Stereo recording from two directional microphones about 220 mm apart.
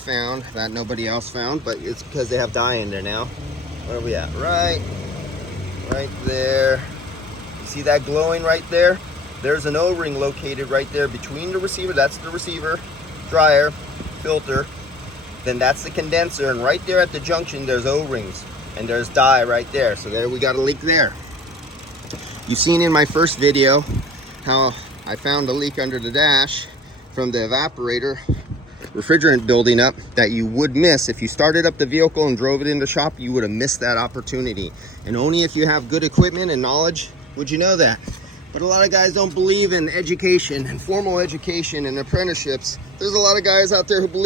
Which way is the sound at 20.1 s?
15° right (ahead or behind).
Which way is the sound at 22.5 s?
20° right (ahead or behind).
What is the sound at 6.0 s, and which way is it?
Speech, 5° right (ahead or behind).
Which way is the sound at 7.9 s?
5° right (ahead or behind).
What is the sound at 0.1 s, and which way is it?
Speech, 20° right (ahead or behind).